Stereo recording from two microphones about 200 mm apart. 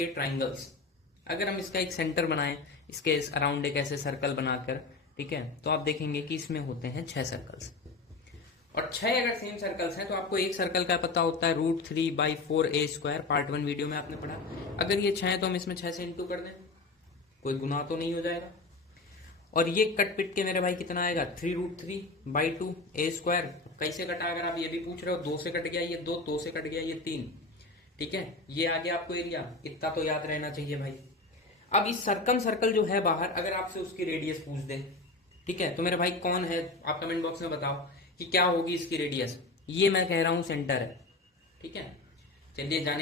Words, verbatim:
Triangles, अगर हम इसका एक सेंटर बनाएं, इसके अराउंड एक ऐसे सर्कल बनाकर, ठीक है, तो आप देखेंगे कि इसमें होते हैं छह सर्कल्स। और छह अगर सेम सर्कल्स हैं तो आपको एक सर्कल का पता होता है root three by four A square, part one video में आपने पढ़ा। अगर ये छह है तो हम इसमें छह से इंटू कर दें, कोई गुनाह तो नहीं हो जाएगा। और ये कट पिट के मेरे भाई कितना आएगा, three root three by two A square. कैसे कटा, अगर आप ये भी पूछ रहे हो, दो से कट गया ये दो, दो से कट गया ये तीन, ठीक है, ये आ गया आपको एरिया, इतना तो याद रहना चाहिए भाई। अब इस सर्कम सर्कल जो है बाहर, अगर आपसे उसकी रेडियस पूछ दे, ठीक है, तो मेरे भाई कौन है, आप कमेंट बॉक्स में बताओ कि क्या होगी इसकी रेडियस। ये मैं कह रहा हूं सेंटर है, ठीक है। चलिए जाने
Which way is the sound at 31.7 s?
35° left (ahead or behind).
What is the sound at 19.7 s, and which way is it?
Speech, 45° left (ahead or behind).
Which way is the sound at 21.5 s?
35° left (ahead or behind).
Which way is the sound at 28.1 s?
55° left (ahead or behind).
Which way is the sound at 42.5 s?
50° left (ahead or behind).